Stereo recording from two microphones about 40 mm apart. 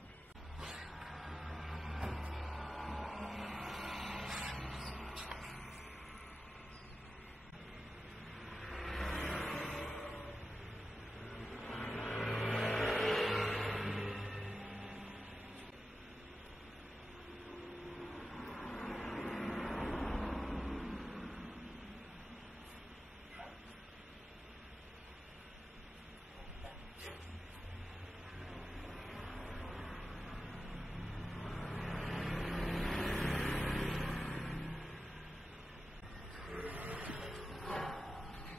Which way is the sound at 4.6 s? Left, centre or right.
Centre.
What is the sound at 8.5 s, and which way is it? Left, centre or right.
Vehicle, centre.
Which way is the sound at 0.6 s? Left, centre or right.
Centre.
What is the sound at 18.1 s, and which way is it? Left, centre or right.
Vehicle, centre.